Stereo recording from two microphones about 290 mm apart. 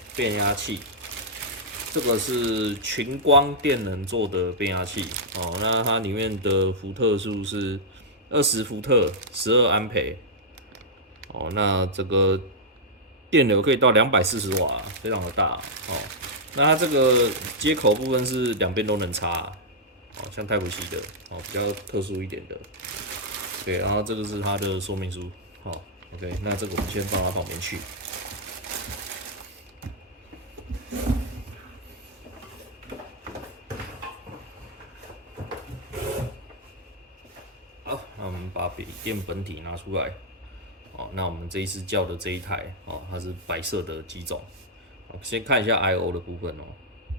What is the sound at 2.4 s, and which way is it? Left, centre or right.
Speech, right.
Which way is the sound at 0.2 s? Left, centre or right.
Right.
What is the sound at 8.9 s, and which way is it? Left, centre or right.
Speech, right.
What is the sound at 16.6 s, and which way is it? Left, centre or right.
Speech, right.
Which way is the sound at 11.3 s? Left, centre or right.
Right.